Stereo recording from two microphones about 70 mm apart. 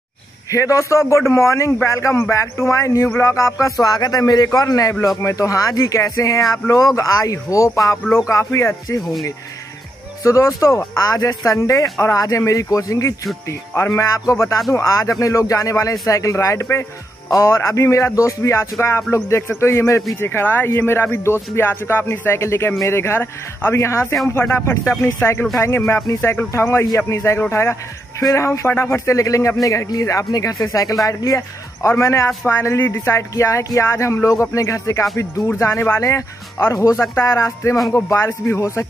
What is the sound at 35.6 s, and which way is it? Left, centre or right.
Speech, left.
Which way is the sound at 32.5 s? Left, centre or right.
Left.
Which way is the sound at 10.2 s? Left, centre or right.
Left.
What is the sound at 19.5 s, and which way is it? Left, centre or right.
Speech, left.